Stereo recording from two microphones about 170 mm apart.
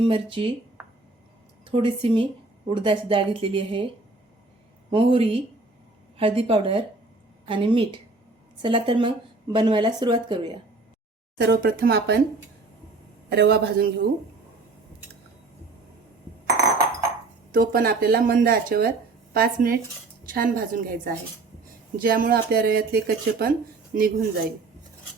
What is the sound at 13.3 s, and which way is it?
A man's voice, 70° right (ahead or behind).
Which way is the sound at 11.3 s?
75° right (ahead or behind).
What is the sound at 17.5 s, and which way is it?
Speech, 60° right (ahead or behind).